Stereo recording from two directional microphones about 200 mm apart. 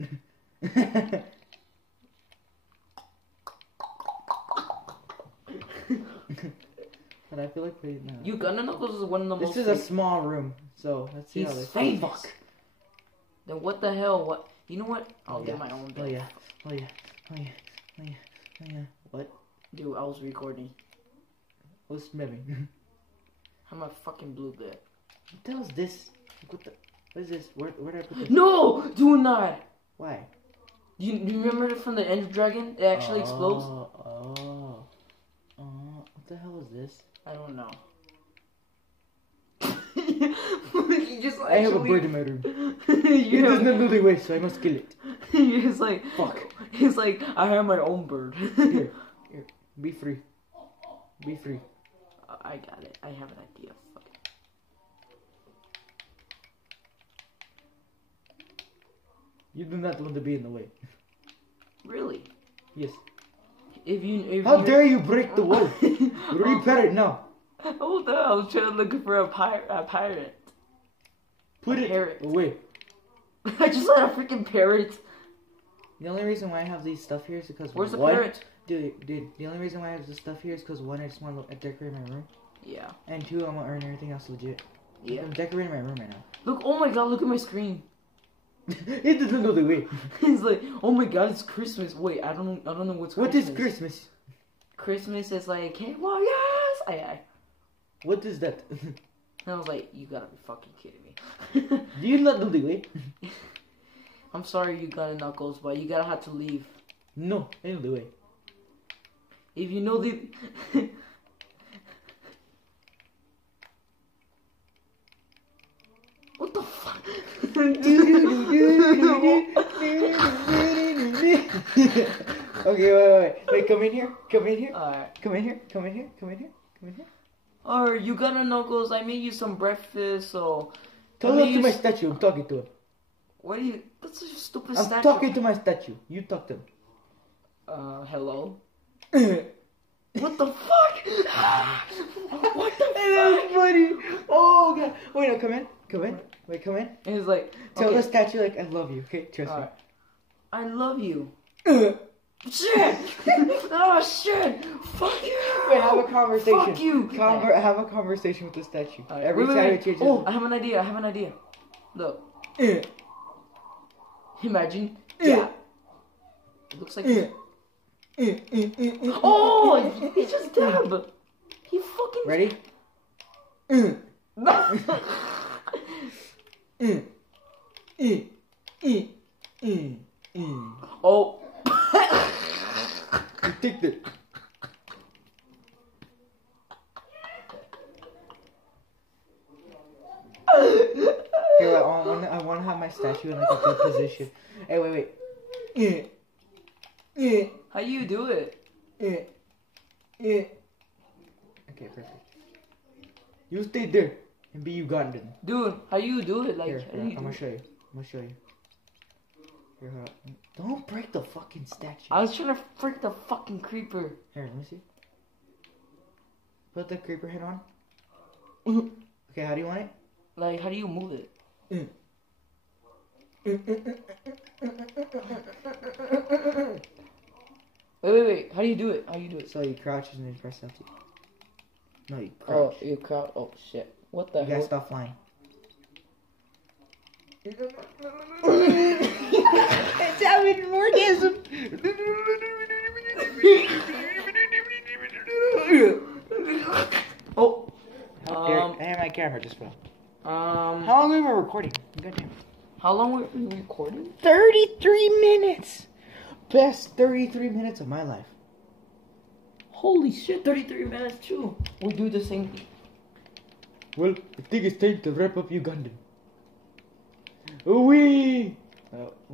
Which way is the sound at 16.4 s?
45° right (ahead or behind).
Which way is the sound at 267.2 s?
45° right (ahead or behind).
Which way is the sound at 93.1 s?
45° right (ahead or behind).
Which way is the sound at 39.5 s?
30° right (ahead or behind).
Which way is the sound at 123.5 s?
45° right (ahead or behind).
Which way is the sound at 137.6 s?
25° right (ahead or behind).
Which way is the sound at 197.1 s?
50° right (ahead or behind).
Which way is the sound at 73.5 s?
25° right (ahead or behind).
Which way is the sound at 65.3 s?
20° right (ahead or behind).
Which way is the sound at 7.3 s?
45° right (ahead or behind).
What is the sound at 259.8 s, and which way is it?
Speech, 50° left (ahead or behind).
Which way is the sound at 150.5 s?
30° right (ahead or behind).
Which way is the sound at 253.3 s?
35° right (ahead or behind).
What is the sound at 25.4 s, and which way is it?
Speech, 50° right (ahead or behind).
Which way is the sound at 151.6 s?
45° right (ahead or behind).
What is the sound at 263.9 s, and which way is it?
Speech, 45° right (ahead or behind).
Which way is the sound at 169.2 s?
30° right (ahead or behind).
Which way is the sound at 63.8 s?
30° right (ahead or behind).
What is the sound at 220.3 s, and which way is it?
Speech, 35° right (ahead or behind).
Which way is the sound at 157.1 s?
30° right (ahead or behind).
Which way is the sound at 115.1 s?
45° right (ahead or behind).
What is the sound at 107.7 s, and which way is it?
Speech, 40° right (ahead or behind).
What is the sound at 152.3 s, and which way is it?
Speech, 30° right (ahead or behind).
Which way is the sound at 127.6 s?
25° right (ahead or behind).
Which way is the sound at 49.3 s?
40° right (ahead or behind).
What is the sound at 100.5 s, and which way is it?
Speech, 25° right (ahead or behind).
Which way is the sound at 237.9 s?
40° right (ahead or behind).